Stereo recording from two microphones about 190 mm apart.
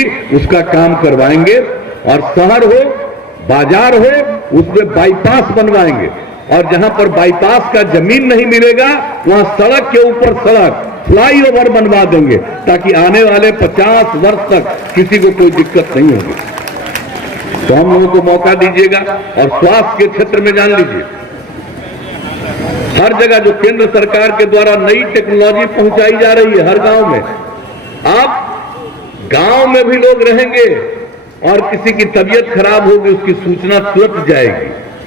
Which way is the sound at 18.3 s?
55° left (ahead or behind).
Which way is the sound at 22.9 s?
60° left (ahead or behind).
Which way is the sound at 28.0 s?
60° left (ahead or behind).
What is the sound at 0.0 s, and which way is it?
A man's voice, 55° left (ahead or behind).